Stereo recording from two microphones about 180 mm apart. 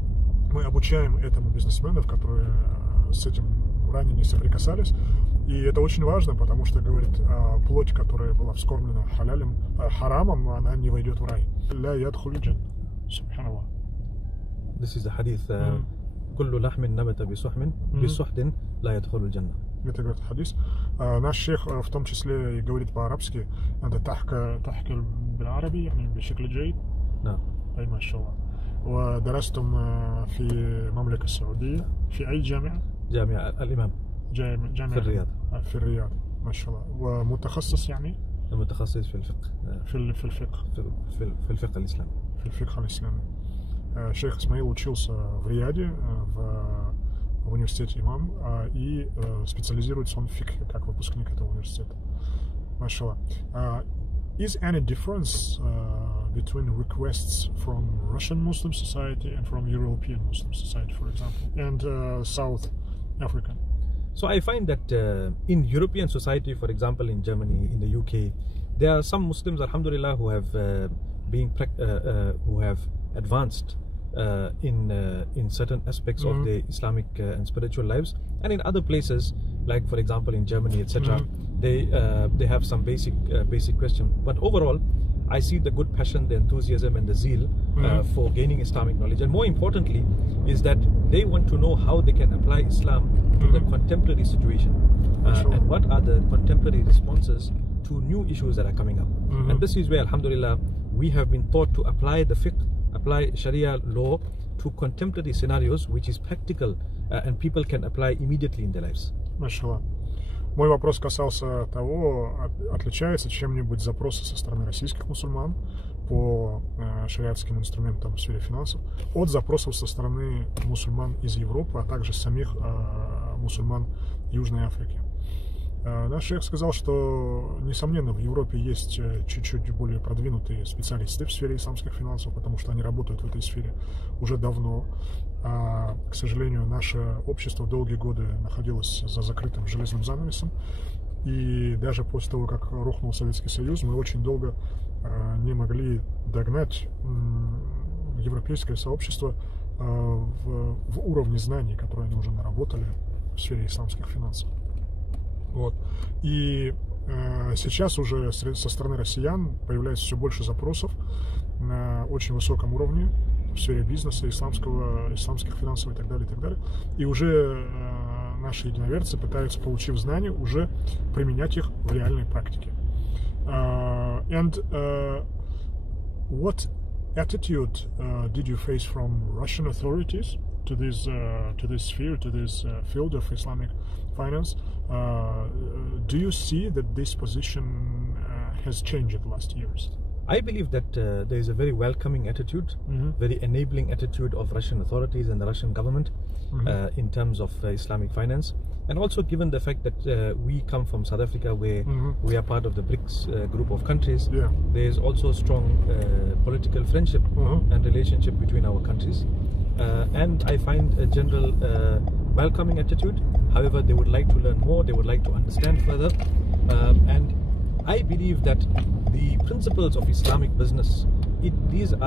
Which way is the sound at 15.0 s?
30° left (ahead or behind).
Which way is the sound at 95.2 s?
30° left (ahead or behind).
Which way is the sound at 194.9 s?
25° left (ahead or behind).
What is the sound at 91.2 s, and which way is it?
Speech, 25° left (ahead or behind).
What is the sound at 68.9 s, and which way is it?
A man's voice, 25° left (ahead or behind).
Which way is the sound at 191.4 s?
30° left (ahead or behind).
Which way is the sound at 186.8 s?
5° right (ahead or behind).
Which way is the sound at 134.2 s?
5° right (ahead or behind).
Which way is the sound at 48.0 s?
10° right (ahead or behind).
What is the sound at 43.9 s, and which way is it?
Speech, 5° right (ahead or behind).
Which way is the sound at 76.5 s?
40° left (ahead or behind).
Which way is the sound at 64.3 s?
30° left (ahead or behind).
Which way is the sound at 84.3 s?
25° left (ahead or behind).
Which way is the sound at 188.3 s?
5° right (ahead or behind).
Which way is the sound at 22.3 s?
10° right (ahead or behind).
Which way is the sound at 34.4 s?
5° right (ahead or behind).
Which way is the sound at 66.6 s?
30° left (ahead or behind).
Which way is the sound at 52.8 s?
10° right (ahead or behind).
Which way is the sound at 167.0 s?
10° right (ahead or behind).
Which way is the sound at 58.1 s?
5° right (ahead or behind).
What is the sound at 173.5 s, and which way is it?
Speech, 5° right (ahead or behind).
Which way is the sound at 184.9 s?
5° right (ahead or behind).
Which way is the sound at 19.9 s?
10° right (ahead or behind).